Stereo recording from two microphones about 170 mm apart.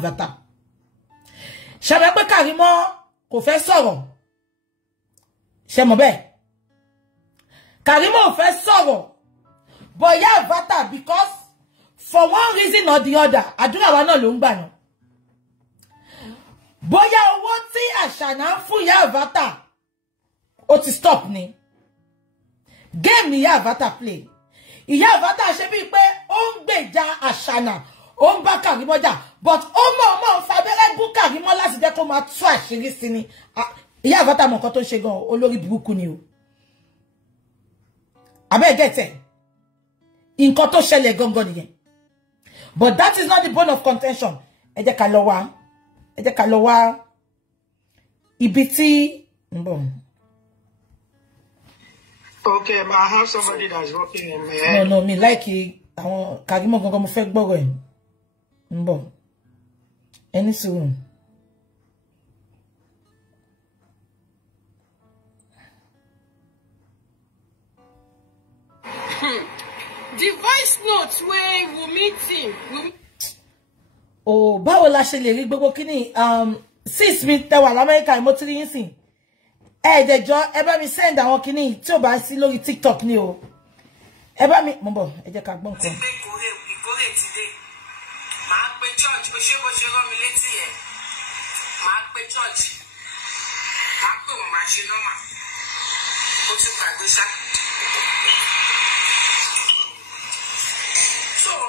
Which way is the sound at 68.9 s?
70° left (ahead or behind).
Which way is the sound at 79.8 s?
20° right (ahead or behind).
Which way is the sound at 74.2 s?
Centre (ahead or behind).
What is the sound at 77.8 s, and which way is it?
Speech, 15° right (ahead or behind).